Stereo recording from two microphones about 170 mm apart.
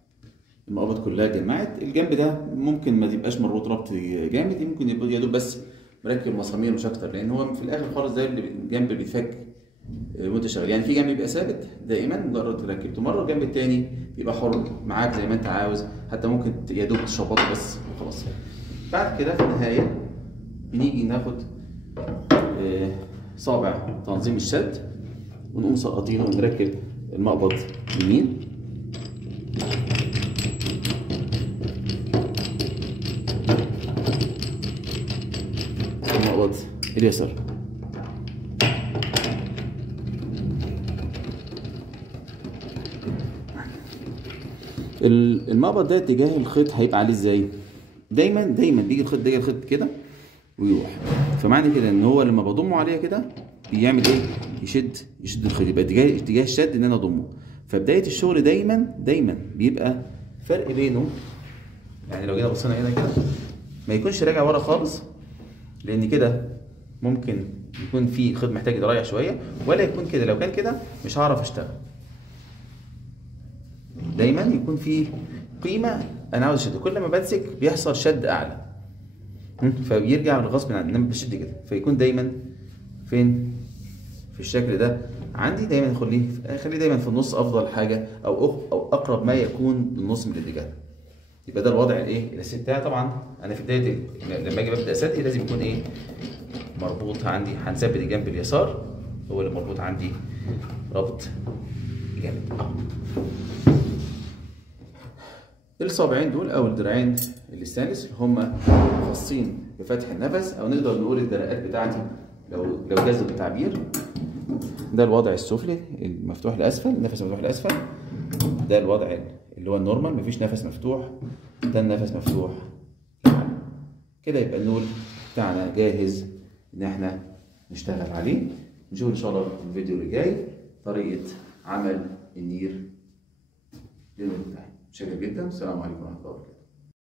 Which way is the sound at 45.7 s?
30° right (ahead or behind).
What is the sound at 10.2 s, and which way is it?
A man's voice, 30° right (ahead or behind).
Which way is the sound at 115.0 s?
30° right (ahead or behind).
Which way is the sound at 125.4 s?
35° right (ahead or behind).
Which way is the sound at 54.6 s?
65° right (ahead or behind).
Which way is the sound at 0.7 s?
35° right (ahead or behind).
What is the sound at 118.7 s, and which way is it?
A man's voice, 45° right (ahead or behind).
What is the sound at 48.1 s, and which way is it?
A man's voice, 45° right (ahead or behind).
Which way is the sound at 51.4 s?
60° right (ahead or behind).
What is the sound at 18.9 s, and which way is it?
Speech, 20° right (ahead or behind).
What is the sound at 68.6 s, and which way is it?
A man's voice, 5° right (ahead or behind).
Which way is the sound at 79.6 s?
10° right (ahead or behind).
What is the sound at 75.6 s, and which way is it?
A man's voice, 10° right (ahead or behind).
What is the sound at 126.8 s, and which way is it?
A man's voice, 15° right (ahead or behind).